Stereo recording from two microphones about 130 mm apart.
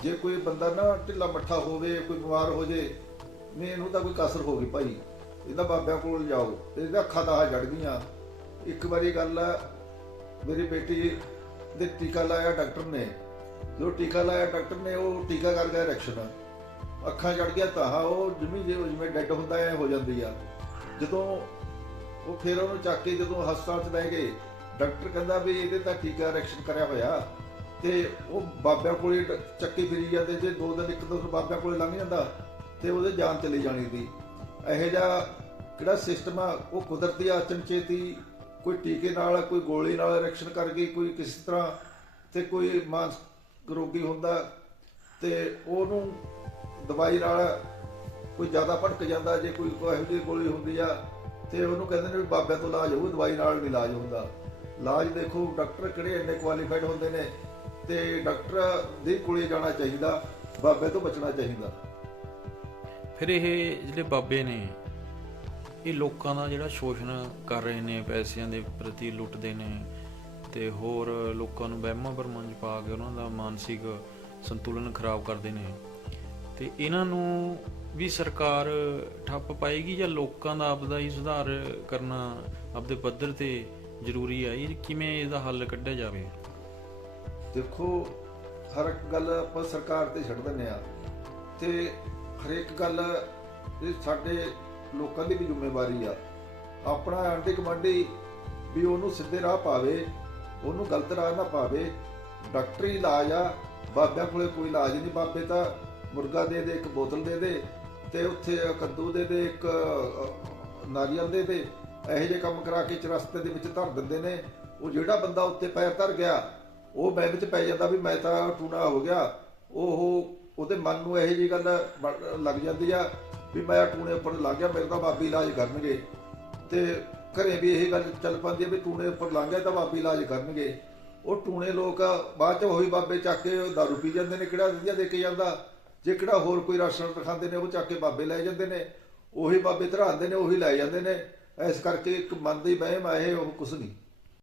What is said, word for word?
ਜੇ ਕੋਈ ਬੰਦਾ ਨਾ ਢਿੱਲਾ ਮੱਠਾ ਹੋਵੇ, ਕੋਈ ਬਿਮਾਰ ਹੋ ਜੇ, ਨਹੀਂ ਇਹਨੂੰ ਤਾਂ ਕੋਈ ਕਸਰ ਹੋ ਗਈ ਭਾਈ, ਇਹਦਾ ਬਾਬਿਆਂ ਕੋਲ ਜਾਓ, ਇਹਦਾ ਅੱਖਾਂ ਤਾਂ ਜੜ ਗਈਆਂ। ਇੱਕ ਵਾਰੀ ਗੱਲ ਆ, ਮੇਰੀ ਬੇਟੀ ਦੇ ਟੀਕਾ ਲਾਇਆ ਡਾਕਟਰ ਨੇ, ਜੋ ਟੀਕਾ ਲਾਇਆ ਡਾਕਟਰ ਨੇ ਉਹ ਟੀਕਾ ਕਰ ਗਿਆ ਰਿਐਕਸ਼ਨ, ਅੱਖਾਂ ਜੜ ਗਿਆ ਤਾਂ ਉਹ ਜਿਵੇਂ ਜਿਵੇਂ ਡੈਡ ਹੁੰਦਾ ਐ ਹੋ ਜਾਂਦੀ ਆ। ਜਦੋਂ ਉਹ ਫਿਰ ਉਹਨੂੰ ਚੱਕ ਕੇ ਜਦੋਂ ਹਸਪਤਾਲ 'ਚ ਲੈ ਗਏ, ਡਾਕਟਰ ਕਹਿੰਦਾ ਵੀ ਇਹਦੇ ਤਾਂ ਟੀਕਾ ਰਿਐਕਸ਼ਨ ਕਰਿਆ ਹੋਇਆ, ਤੇ ਉਹ ਬਾਬਿਆਂ ਕੋਲੇ ਚੱਕੀ ਫਿਰੀ ਜਾਂਦੇ, ਜੇ ਦੋ ਦਿਨ ਇੱਕ ਦੋ ਦਿਨ ਬਾਬਿਆਂ ਕੋਲੇ ਲੰਘ ਜਾਂਦਾ ਤੇ ਉਹਦੇ ਜਾਨ ਚਲੀ ਜਾਣੀ ਸੀ। ਇਹੋ ਜਿਹਾ ਕਿਹੜਾ ਸਿਸਟਮ ਆ, ਉਹ ਕੁਦਰਤੀ ਅਚਨਚੇਤੀ ਕੋਈ ਟੀਕੇ ਨਾਲ, ਕੋਈ ਗੋਲੀ ਨਾਲ ਰਿਐਕਸ਼ਨ ਕਰ ਗਈ, ਕੋਈ ਕਿਸੇ ਤਰ੍ਹਾਂ, ਤੇ ਕੋਈ ਮਾਨਸਿਕ ਰੋਗੀ ਹੁੰਦਾ ਤੇ ਉਹਨੂੰ ਦਵਾਈ ਨਾਲ ਕੋਈ ਜ਼ਿਆਦਾ ਭਟਕ ਜਾਂਦਾ, ਜੇ ਕੋਈ ਇਹੋ ਜਿਹੀ ਗੋਲੀ ਹੁੰਦੀ ਆ ਤੇ ਉਹਨੂੰ ਕਹਿੰਦੇ ਨੇ ਵੀ ਬਾਬਿਆਂ ਤੋਂ ਇਲਾਜ ਹੋਊ, ਦਵਾਈ ਨਾਲ ਨਹੀਂ ਇਲਾਜ ਹੁੰਦਾ। ਇਲਾਜ ਦੇਖੋ ਡਾਕਟਰ ਕਿਹੜੇ ਇੰਨੇ ਕੁਆਲੀਫਾਈਡ ਹੁੰਦੇ ਨੇ, ਤੇ ਡਾਕਟਰ ਦੇ ਕੋਲੇ ਜਾਣਾ ਚਾਹੀਦਾ, ਬਾਬੇ ਤੋਂ ਬਚਣਾ ਚਾਹੀਦਾ। ਫਿਰ ਇਹ ਜਿਹੜੇ ਬਾਬੇ ਨੇ ਇਹ ਲੋਕਾਂ ਦਾ ਜਿਹੜਾ ਸ਼ੋਸ਼ਣ ਕਰ ਰਹੇ ਨੇ, ਪੈਸਿਆਂ ਦੇ ਪ੍ਰਤੀ ਲੁੱਟਦੇ ਨੇ ਤੇ ਹੋਰ ਲੋਕਾਂ ਨੂੰ ਵਹਿਮਾਂ ਭਰਮਾਂ 'ਚ ਪਾ ਕੇ ਉਹਨਾਂ ਦਾ ਮਾਨਸਿਕ ਸੰਤੁਲਨ ਖਰਾਬ ਕਰਦੇ ਨੇ, ਤੇ ਇਹਨਾਂ ਨੂੰ ਵੀ ਸਰਕਾਰ ਠੱਪ ਪਾਏਗੀ ਜਾਂ ਲੋਕਾਂ ਦਾ ਆਪਦਾ ਹੀ ਸੁਧਾਰ ਕਰਨਾ ਆਪਦੇ ਪੱਧਰ ਤੇ ਜ਼ਰੂਰੀ ਹੈ? ਇਹ ਕਿਵੇਂ ਇਹਦਾ ਹੱਲ ਕੱਢਿਆ ਜਾਵੇ? ਦੇਖੋ ਹਰ ਇੱਕ ਗੱਲ ਆਪਾਂ ਸਰਕਾਰ ਤੇ ਛੱਡ ਦਿੰਦੇ ਆ, ਤੇ ਹਰੇਕ ਗੱਲ ਇਹ ਸਾਡੇ ਲੋਕਾਂ ਦੀ ਵੀ ਜ਼ਿੰਮੇਵਾਰੀ ਆ। ਆਪਣਾ ਆਂਢੀ ਗੁਆਂਢੀ ਵੀ ਉਹਨੂੰ ਸਿੱਧੇ ਰਾਹ ਪਾਵੇ, ਉਹਨੂੰ ਗਲਤ ਰਾਹ ਨਾ ਪਾਵੇ। ਡਾਕਟਰੀ ਇਲਾਜ ਆ, ਬਾਬਿਆਂ ਕੋਲੇ ਕੋਈ ਇਲਾਜ ਨਹੀਂ। ਬਾਬੇ ਤਾਂ ਮੁਰਗਾ ਦੇ ਦੇ, ਇੱਕ ਬੋਤਲ ਦੇ ਦੇ, ਤੇ ਉੱਥੇ ਕੱਦੂ ਦੇ ਦੇ, ਇੱਕ ਨਾਰੀਅਲ ਦੇ ਦੇ, ਇਹੋ ਜਿਹੇ ਕੰਮ ਕਰਾ ਕੇ ਚਰਸਤੇ ਦੇ ਵਿੱਚ ਧਰ ਦਿੰਦੇ ਨੇ। ਉਹ ਜਿਹੜਾ ਬੰਦਾ ਉੱਤੇ ਪੈਰ ਧਰ ਗਿਆ ਉਹ ਮੈਂ ਵਿੱਚ ਪੈ ਜਾਂਦਾ ਵੀ ਮੈਂ ਤਾਂ ਟੂਣਾ ਹੋ ਗਿਆ। ਉਹ ਉਹਦੇ ਮਨ ਨੂੰ ਇਹੋ ਜਿਹੀ ਗੱਲ ਲੱਗ ਜਾਂਦੀ ਆ ਵੀ ਮੈਂ ਟੂਣੇ ਉੱਪਰ ਲੰਘ ਗਿਆ, ਮੇਰੇ ਤਾਂ ਬਾਬੀ ਇਲਾਜ ਕਰਨਗੇ। ਤੇ ਘਰੇ ਵੀ ਇਹ ਗੱਲ ਚੱਲ ਪੈਂਦੀ ਹੈ ਵੀ ਟੂਣੇ ਉੱਪਰ ਲੰਘ ਗਿਆ ਤਾਂ ਬਾਬੀ ਇਲਾਜ ਕਰਨਗੇ। ਉਹ ਟੂਣੇ ਲੋਕ ਬਾਅਦ 'ਚ ਉਹੀ ਬਾਬੇ ਚੱਕ ਕੇ ਦਾਰੂ ਪੀ ਜਾਂਦੇ ਨੇ, ਕਿਹੜਾ ਵਧੀਆ ਦੇ ਕੇ ਜਾਂਦਾ, ਜੇ ਕਿਹੜਾ ਹੋਰ ਕੋਈ ਰਾਸ਼ਨ ਦਿਖਾਉਂਦੇ ਨੇ ਉਹ ਚੱਕ ਕੇ ਬਾਬੇ ਲੈ ਜਾਂਦੇ ਨੇ, ਉਹੀ ਬਾਬੇ ਧਰਾਉਂਦੇ ਨੇ, ਉਹੀ ਲੈ ਜਾਂਦੇ ਨੇ। ਇਸ ਕਰਕੇ ਇੱਕ ਮਨ ਦੀ ਵਹਿਮ ਆ, ਇਹ ਉਹ ਕੁਛ ਨਹੀਂ।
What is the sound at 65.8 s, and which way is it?
A man's voice, 20° right (ahead or behind).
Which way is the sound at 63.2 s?
15° right (ahead or behind).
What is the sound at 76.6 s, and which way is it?
A man's voice, 20° right (ahead or behind).